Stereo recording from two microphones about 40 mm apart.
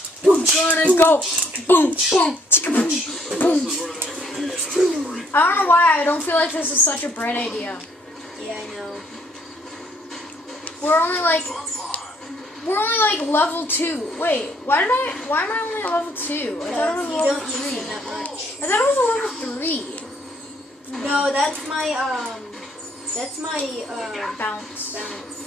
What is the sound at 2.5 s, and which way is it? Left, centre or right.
A woman's voice, left.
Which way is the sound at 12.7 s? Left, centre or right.
Left.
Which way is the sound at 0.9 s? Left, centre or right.
Left.